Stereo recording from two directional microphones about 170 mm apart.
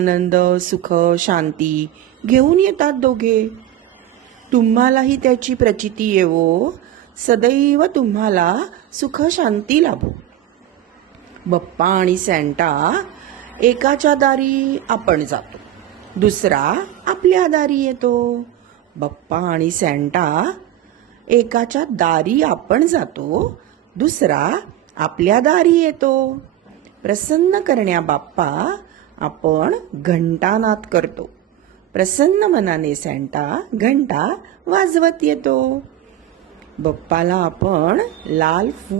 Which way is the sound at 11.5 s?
50° right (ahead or behind).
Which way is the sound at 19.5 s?
50° right (ahead or behind).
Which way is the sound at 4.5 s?
50° right (ahead or behind).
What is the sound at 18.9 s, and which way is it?
A man's voice, 55° right (ahead or behind).